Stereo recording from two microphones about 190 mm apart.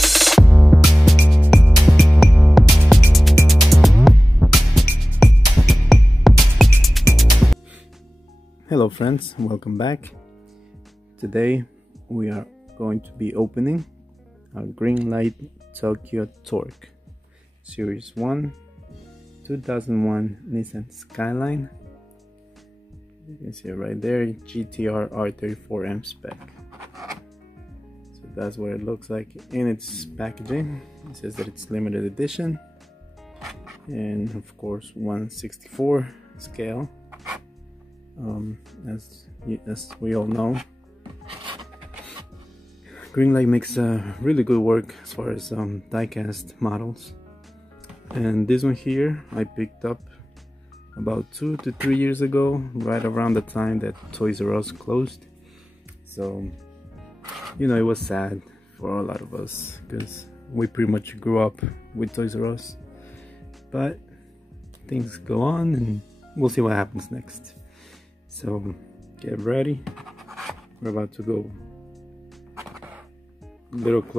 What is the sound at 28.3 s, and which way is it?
Speech, 5° left (ahead or behind).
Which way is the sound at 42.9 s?
Centre (ahead or behind).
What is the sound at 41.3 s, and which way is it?
Filing, 25° right (ahead or behind).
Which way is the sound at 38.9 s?
Centre (ahead or behind).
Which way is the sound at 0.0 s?
Centre (ahead or behind).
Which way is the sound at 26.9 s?
Centre (ahead or behind).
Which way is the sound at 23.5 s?
Centre (ahead or behind).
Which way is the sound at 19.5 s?
5° right (ahead or behind).